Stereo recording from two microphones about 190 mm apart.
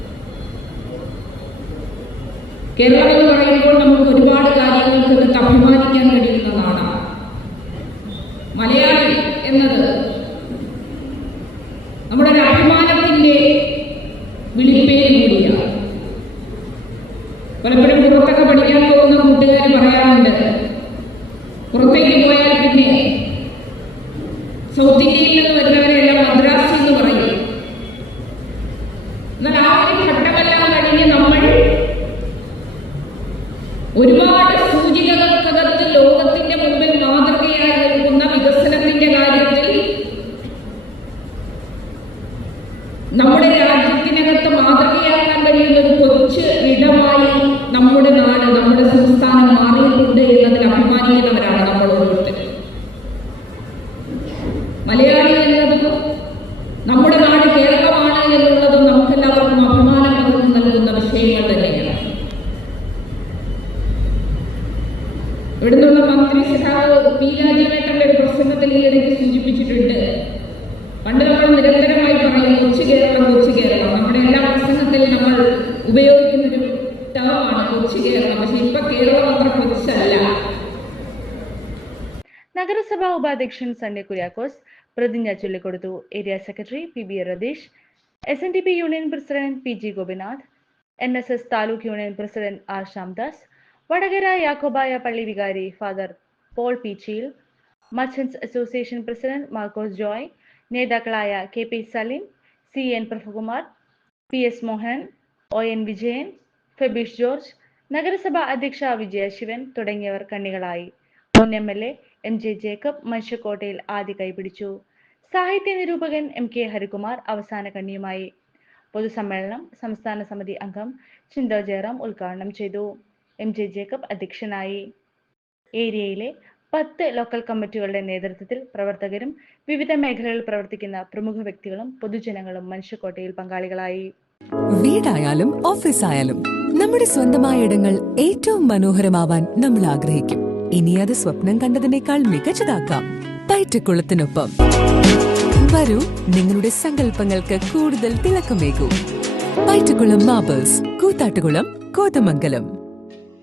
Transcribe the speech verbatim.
കേരളം എന്ന് പറയുമ്പോൾ നമുക്ക് ഒരുപാട് കാര്യങ്ങൾക്ക് അഭിമാനിക്കാൻ കഴിയുന്ന നാടാണ്. മലയാളി എന്നത് നമ്മുടെ ഒരു അഭിമാനത്തിന്റെ വിളിപ്പേര് കൂടിയാണ്. പലപ്പോഴും പുറത്തൊക്കെ പഠിക്കാൻ പോകുന്ന കൂട്ടുകാർ പറയാറുണ്ട്, പുറത്തേക്ക് പോയാൽ പിന്നെ സൗത്ത് ഇന്ത്യയിൽ നിന്ന് വരുന്നവരെല്ലാം മദ്രാസി എന്ന് പറയും. എന്നാൽ ആ ഒരു ഘട്ടമെല്ലാം കഴിഞ്ഞ് നമ്മൾ ഒരുപാട് സൂചികകൾക്കകത്ത് ലോകത്തിന്റെ മുമ്പിൽ മാതൃകയായി നിൽക്കുന്ന വികസനത്തിന്റെ കാര്യത്തിൽ നമ്മുടെ രാജ്യത്തിനകത്ത് മാതൃകയാക്കാൻ കഴിയുന്ന ഒരു കൊച്ചു ഇടമായി നമ്മുടെ നാട്, നമ്മുടെ സംസ്ഥാനം മാറിയിട്ടുണ്ട് എന്നതിൽ അഭിമാനിക്കുന്നവരാണ് നമ്മൾ ഓരോരുത്തരും. മലയാളി എന്നതും നമ്മുടെ നാട് കേരളമാണ് എന്നുള്ളതും നമുക്കെല്ലാവർക്കും അഭിമാനം പകർന്നു നൽകുന്ന വിഷയങ്ങൾ തന്നെയാണ്. ഇവിടെ നിന്നുള്ള മന്ത്രി സഖാവ് പി രാജീവേട്ടന്റെ ഒരു പ്രസംഗത്തിൽ ഈ ഇടയ്ക്ക് സൂചിപ്പിച്ചിട്ടുണ്ട്. പണ്ട് നമ്മൾ നിരന്തരമായി പറയും കൊച്ചു കേരളം, കൊച്ചു കേരളം. നമ്മുടെ എല്ലാ പ്രസംഗത്തിൽ നമ്മൾ ഉപയോഗിക്കുന്നൊരു ടേമാണ് കൊച്ചു കേരളം. പക്ഷെ ഇപ്പൊ കേരളം അത്ര കൊച്ചല്ല. നഗരസഭാ ഉപാധ്യക്ഷൻ സണ്ണി കുര്യാക്കോസ് പ്രതിജ്ഞ ചൊല്ലിക്കൊടുത്തു. Area secretary P B Ratheesh, S N D P union president P G Gopinath, N S S taluk union president R Shyamdas, Vadakara Yakobaya പള്ളി വികാരി father Paul പീച്ചിയിൽ, merchants association president Markose Joy, നേതാക്കളായ K P Saleem, C N Prabhakumar, P S Mohan, O N Vijayan, Febeesh George, നഗരസഭാ അധ്യക്ഷ വിജയ ശിവൻ തുടങ്ങിയവർ കണ്ണികളായി. മുൻ M L A M J Jacob മനുഷ്യക്കോട്ടയിൽ ആദ്യ കൈപിടിച്ചു. സാഹിത്യ നിരൂപകൻ എം കെ ഹരികുമാർ അവസാന കണ്ണിയുമായി. പൊതുസമ്മേളനം സംസ്ഥാന സമിതി അംഗം ചിന്ത ജയറാം ഉദ്ഘാടനം ചെയ്തു. എം ജെ ജേക്കബ് അധ്യക്ഷനായി. ഏരിയയിലെ പത്ത് ലോക്കൽ കമ്മിറ്റികളുടെ നേതൃത്വത്തിൽ പ്രവർത്തകരും വിവിധ മേഖലകളിൽ പ്രവർത്തിക്കുന്ന പ്രമുഖ വ്യക്തികളും പൊതുജനങ്ങളും മനുഷ്യക്കോട്ടയിൽ പങ്കാളികളായി. വീടായാലും ഓഫീസായാലും നമ്മുടെ സ്വന്തമായ ഇടങ്ങൾ ഏറ്റവും മനോഹരമാവാൻ നമ്മൾ ആഗ്രഹിക്കും. ഇനി അത് സ്വപ്നം കണ്ടതിനേക്കാൾ മികച്ചതാക്കാം പയറ്റക്കുളത്തിനൊപ്പം. വരൂ, നിങ്ങളുടെ സങ്കല്പങ്ങൾക്ക് കൂടുതൽ തിളക്കമേകൂ. പയറ്റക്കുളം മാർബിൾസ്, കൂത്താട്ടുകുളം, കോതമംഗലം.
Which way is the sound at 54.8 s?
65° left (ahead or behind).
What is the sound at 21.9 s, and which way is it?
Chant, 65° left (ahead or behind).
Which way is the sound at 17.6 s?
65° left (ahead or behind).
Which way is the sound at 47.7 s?
65° left (ahead or behind).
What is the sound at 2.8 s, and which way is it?
A man's voice, 70° left (ahead or behind).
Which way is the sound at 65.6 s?
65° left (ahead or behind).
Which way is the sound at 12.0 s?
65° left (ahead or behind).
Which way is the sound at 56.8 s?
65° left (ahead or behind).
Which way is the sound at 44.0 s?
65° left (ahead or behind).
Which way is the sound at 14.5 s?
70° left (ahead or behind).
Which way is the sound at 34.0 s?
65° left (ahead or behind).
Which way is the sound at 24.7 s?
65° left (ahead or behind).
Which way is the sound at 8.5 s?
65° left (ahead or behind).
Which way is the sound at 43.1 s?
65° left (ahead or behind).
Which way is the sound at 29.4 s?
65° left (ahead or behind).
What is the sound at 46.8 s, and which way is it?
Chant, 65° left (ahead or behind).